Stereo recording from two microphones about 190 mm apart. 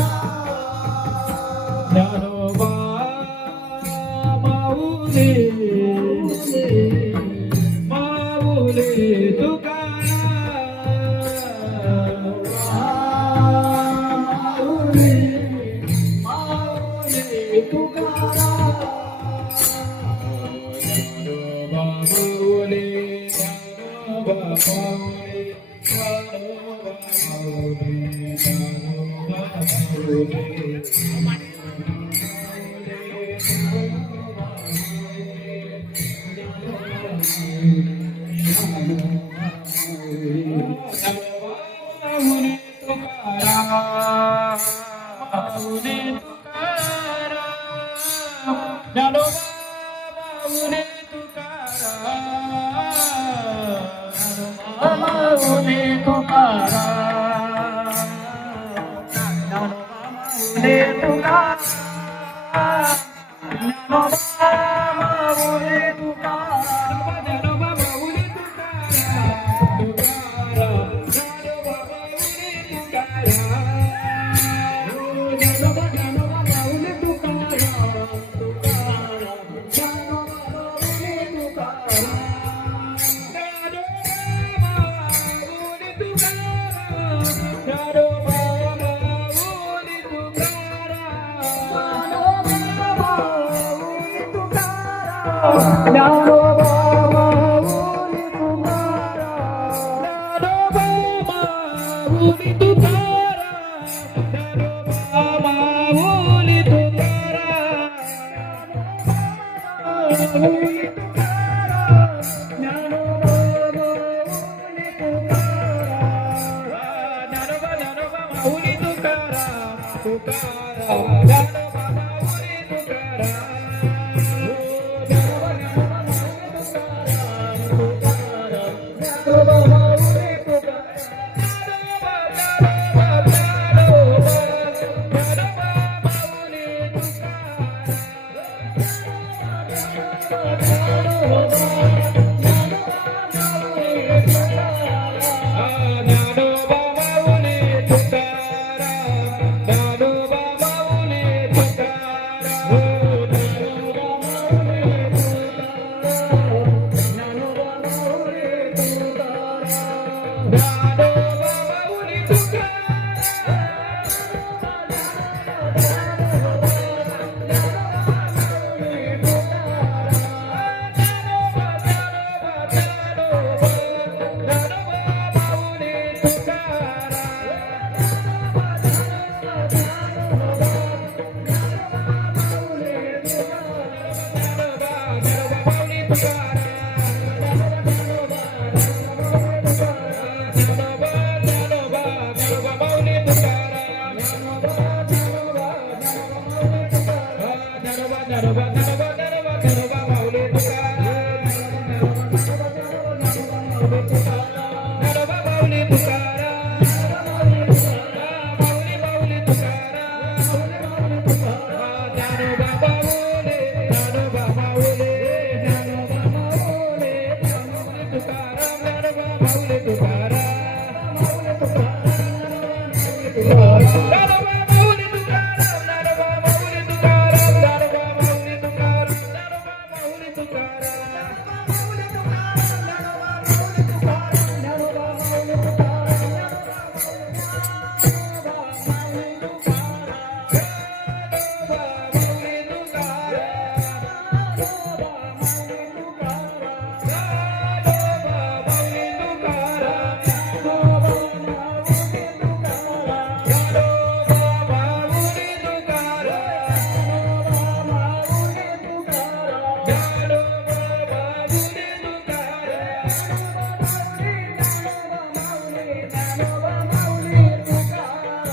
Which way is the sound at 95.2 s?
10° left (ahead or behind).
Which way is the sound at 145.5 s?
55° right (ahead or behind).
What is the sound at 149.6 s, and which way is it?
Music, 60° right (ahead or behind).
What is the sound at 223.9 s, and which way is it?
Music, 50° right (ahead or behind).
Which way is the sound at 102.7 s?
10° left (ahead or behind).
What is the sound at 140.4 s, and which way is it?
Music, 55° right (ahead or behind).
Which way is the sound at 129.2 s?
55° right (ahead or behind).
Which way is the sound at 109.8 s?
35° right (ahead or behind).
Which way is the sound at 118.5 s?
30° right (ahead or behind).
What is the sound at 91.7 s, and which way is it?
Music, 25° left (ahead or behind).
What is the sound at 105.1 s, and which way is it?
Music, 35° right (ahead or behind).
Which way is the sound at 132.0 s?
60° right (ahead or behind).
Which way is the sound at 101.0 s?
20° right (ahead or behind).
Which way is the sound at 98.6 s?
5° right (ahead or behind).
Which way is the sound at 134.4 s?
55° right (ahead or behind).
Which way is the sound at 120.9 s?
55° right (ahead or behind).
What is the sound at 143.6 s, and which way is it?
Music, 55° right (ahead or behind).